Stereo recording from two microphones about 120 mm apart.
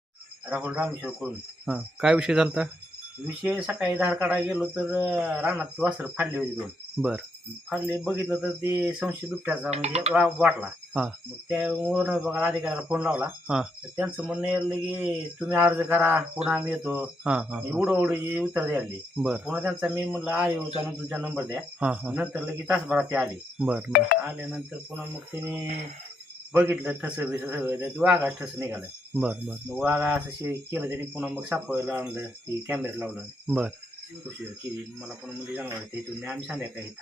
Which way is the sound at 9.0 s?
10° right (ahead or behind).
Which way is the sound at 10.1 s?
5° right (ahead or behind).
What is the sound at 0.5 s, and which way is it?
Speech, 15° right (ahead or behind).